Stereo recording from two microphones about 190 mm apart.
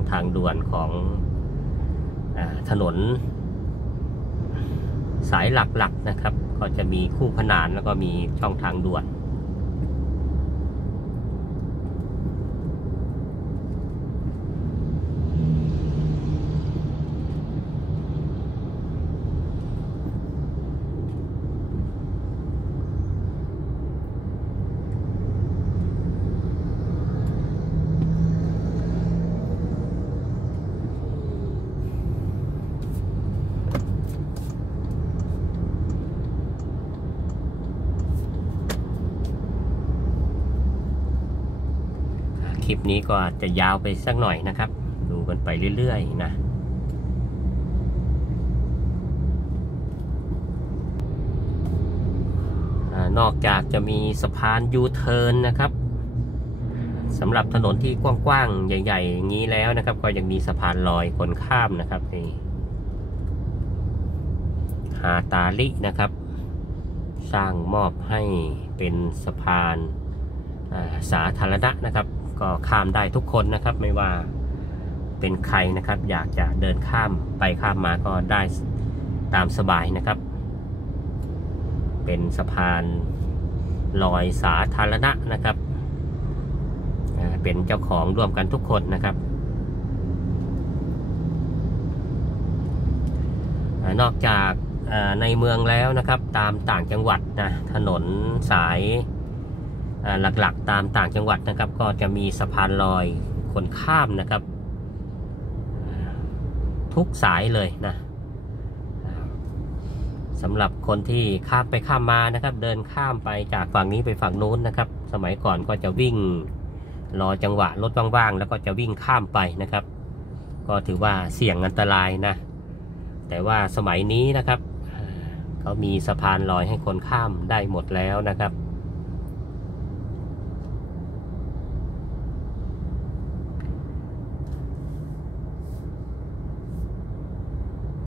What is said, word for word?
ทางด่วนของอ่าถนนสายหลักๆนะครับก็จะมีคู่ขนานแล้วก็มีช่องทางด่วนคลิปนี้ก็อาจจะยาวไปสักหน่อยนะครับดูกันไปเรื่อยๆนะนอกจากจะมีสะพานยูเทิร์นนะครับสำหรับถนนที่กว้างๆใหญ่ๆอย่างนี้แล้วนะครับก็ยังมีสะพานลอยคนข้ามนะครับนี่ฮาตาลินะครับสร้างมอบให้เป็นสะพานสาธารณะนะครับก็ข้ามได้ทุกคนนะครับไม่ว่าเป็นใครนะครับอยากจะเดินข้ามไปข้ามมาก็ได้ตามสบายนะครับเป็นสะพานลอยสาธารณะนะครับเป็นเจ้าของร่วมกันทุกคนนะครับนอกจากในเมืองแล้วนะครับตามต่างจังหวัดนะถนนสายหลักๆตามต่างจังหวัดนะครับก็จะมีสะพานลอยคนข้ามนะครับทุกสายเลยนะสำหรับคนที่ข้ามไปข้ามมานะครับเดินข้ามไปจากฝั่งนี้ไปฝั่งนู้นนะครับสมัยก่อนก็จะวิ่งรอจังหวะรถว่างๆแล้วก็จะวิ่งข้ามไปนะครับก็ถือว่าเสี่ยงอันตรายนะแต่ว่าสมัยนี้นะครับเขามีสะพานลอยให้คนข้ามได้หมดแล้วนะครับ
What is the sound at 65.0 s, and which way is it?
Speech, 15° left (ahead or behind).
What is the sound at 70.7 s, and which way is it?
Speech, 25° left (ahead or behind).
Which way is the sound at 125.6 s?
20° left (ahead or behind).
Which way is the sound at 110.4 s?
15° left (ahead or behind).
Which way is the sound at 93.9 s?
20° left (ahead or behind).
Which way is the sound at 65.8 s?
30° left (ahead or behind).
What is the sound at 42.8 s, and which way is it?
Speech, 25° left (ahead or behind).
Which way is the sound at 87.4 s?
15° left (ahead or behind).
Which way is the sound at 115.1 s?
20° left (ahead or behind).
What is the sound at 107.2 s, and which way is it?
Speech, 20° left (ahead or behind).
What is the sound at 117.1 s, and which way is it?
Speech, 20° left (ahead or behind).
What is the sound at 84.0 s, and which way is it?
Speech, 15° left (ahead or behind).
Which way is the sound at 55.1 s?
15° left (ahead or behind).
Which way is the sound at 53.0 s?
15° left (ahead or behind).